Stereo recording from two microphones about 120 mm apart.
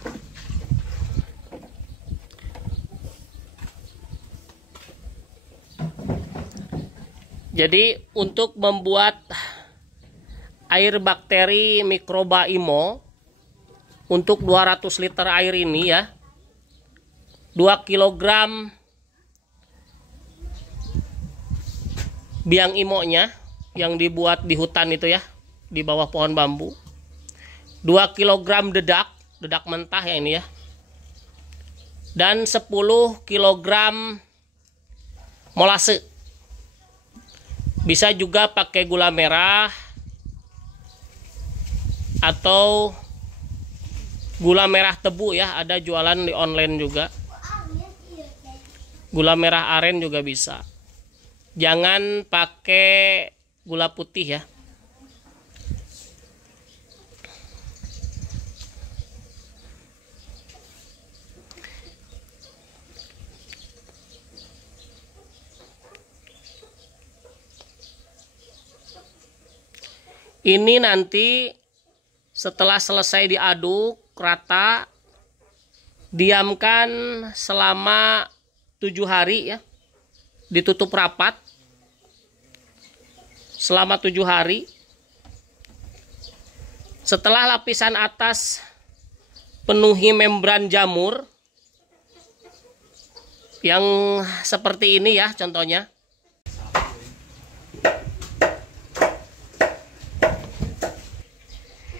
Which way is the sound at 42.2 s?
15° right (ahead or behind).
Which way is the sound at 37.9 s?
20° right (ahead or behind).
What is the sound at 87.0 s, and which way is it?
Speech, 25° right (ahead or behind).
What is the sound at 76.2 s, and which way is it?
Speech, 25° right (ahead or behind).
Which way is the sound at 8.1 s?
45° right (ahead or behind).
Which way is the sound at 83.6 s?
25° right (ahead or behind).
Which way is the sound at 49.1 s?
15° right (ahead or behind).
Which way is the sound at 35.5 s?
15° right (ahead or behind).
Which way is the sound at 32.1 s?
15° right (ahead or behind).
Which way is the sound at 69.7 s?
20° right (ahead or behind).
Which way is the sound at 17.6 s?
15° right (ahead or behind).